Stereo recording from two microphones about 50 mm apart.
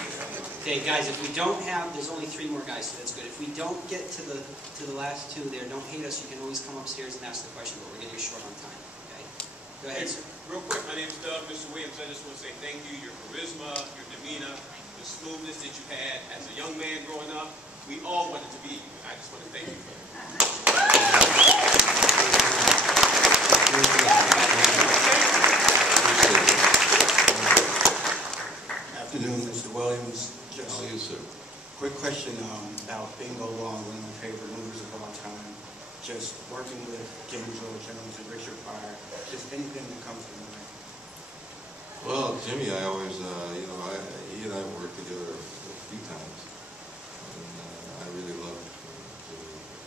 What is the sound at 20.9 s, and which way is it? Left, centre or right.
Applause, right.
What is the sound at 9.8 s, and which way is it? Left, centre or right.
A man's voice, centre.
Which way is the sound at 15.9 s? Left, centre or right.
Centre.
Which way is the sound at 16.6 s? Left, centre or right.
Centre.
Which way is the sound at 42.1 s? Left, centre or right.
Centre.